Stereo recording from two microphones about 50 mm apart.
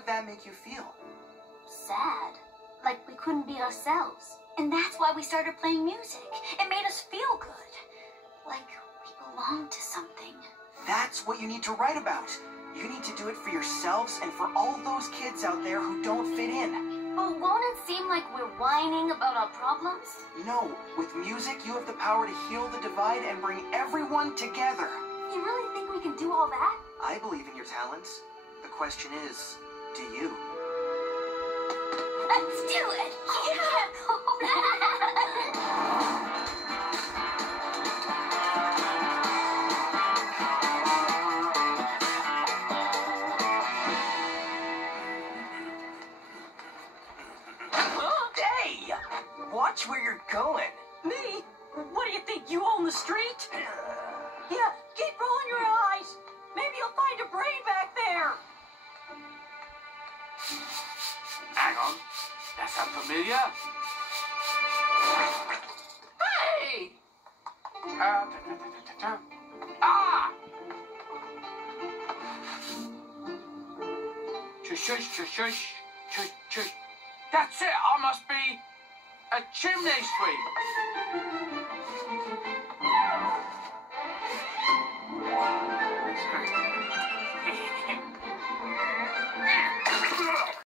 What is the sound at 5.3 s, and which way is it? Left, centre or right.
A woman's voice, centre.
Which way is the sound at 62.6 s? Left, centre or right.
Right.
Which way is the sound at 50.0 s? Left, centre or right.
Right.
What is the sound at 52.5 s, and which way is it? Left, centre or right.
A woman's voice, right.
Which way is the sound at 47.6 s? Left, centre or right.
Right.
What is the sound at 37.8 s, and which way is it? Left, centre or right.
Music, right.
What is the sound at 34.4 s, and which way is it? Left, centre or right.
Music, right.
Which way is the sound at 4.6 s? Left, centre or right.
Right.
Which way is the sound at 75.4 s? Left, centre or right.
Centre.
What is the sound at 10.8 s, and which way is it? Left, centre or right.
Speech, right.